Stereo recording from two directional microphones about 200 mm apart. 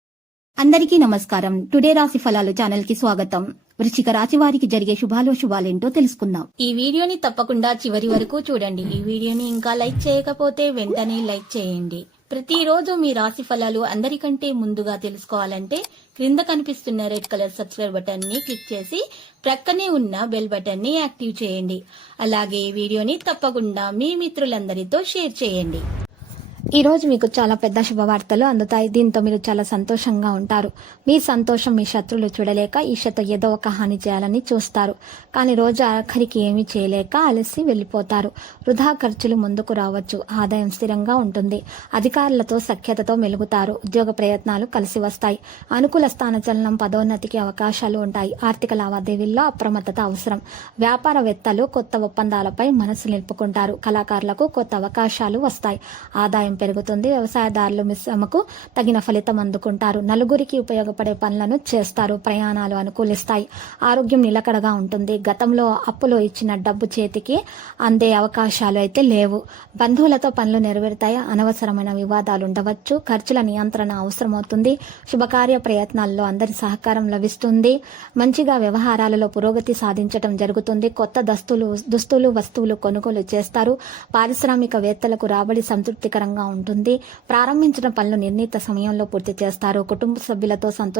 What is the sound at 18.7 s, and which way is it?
Speech, 25° right (ahead or behind).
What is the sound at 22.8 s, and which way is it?
A woman's voice, 30° right (ahead or behind).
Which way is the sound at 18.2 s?
Centre (ahead or behind).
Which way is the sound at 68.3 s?
45° right (ahead or behind).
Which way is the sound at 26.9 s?
25° right (ahead or behind).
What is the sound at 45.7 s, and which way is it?
A woman's voice, 45° right (ahead or behind).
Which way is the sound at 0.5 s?
15° right (ahead or behind).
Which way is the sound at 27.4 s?
40° right (ahead or behind).